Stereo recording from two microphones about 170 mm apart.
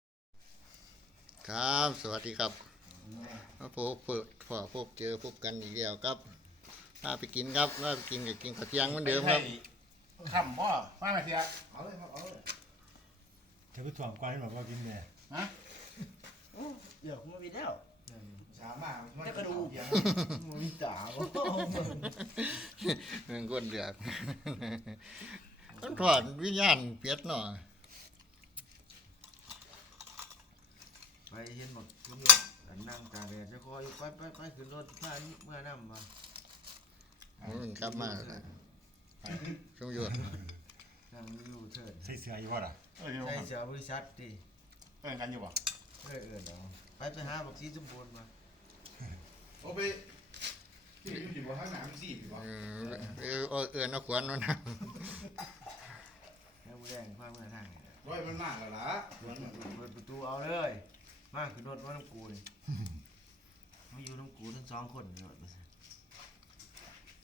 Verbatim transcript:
ครับสวัสดีครับมาพบเปิดพอพบเจอพบกันอีกแล้วครับพาไปกินครับพาไปกินกับกินข้าวเที่ยงเหมือนเดิมครับขำบ่มาไหมเสียเอาเลยครับเอาเลยเธอไปถ่วงกวาดให้หมดว่ากินเนี่ยฮะเดี๋ยวมาวิดแล้วสามารถจะกระดูกมันมีตาเงินก้นเดือดต้องถอดวิญญาณเปียกหน่อยไปเห็นหมดทุกอย่างนั่งตาแดดจะคอยไปไปไปขึ้นรถผ้านี้เมื่อนั่งมามันกลับมาช่วงหยุดนั่งอยู่เถิดใส่เสื้ออยู่ป่ะล่ะใส่เสื้อบริษัทดิเออกันอยู่ป่ะเออเออเดี๋ยวไปไปหาบักซีสมบูรณ์มาโอ้ไปที่อยู่ที่บ่อข้างหน้ามันสี่ป่ะเออเออเออนักขวัญมันนะแล้วแรงความเมื่อทางร้อยมันมากแล้วล่ะเปิดประตูเอาเลยมากคือรถว่าน้ำกูเลยมาอยู่น้ำกูทั้งสองคนเลย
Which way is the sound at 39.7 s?
10° right (ahead or behind).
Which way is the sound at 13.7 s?
50° right (ahead or behind).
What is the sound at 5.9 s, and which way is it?
Speech, 35° right (ahead or behind).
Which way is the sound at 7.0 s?
5° right (ahead or behind).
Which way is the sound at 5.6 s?
15° right (ahead or behind).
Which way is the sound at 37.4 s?
10° right (ahead or behind).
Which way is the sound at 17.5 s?
65° left (ahead or behind).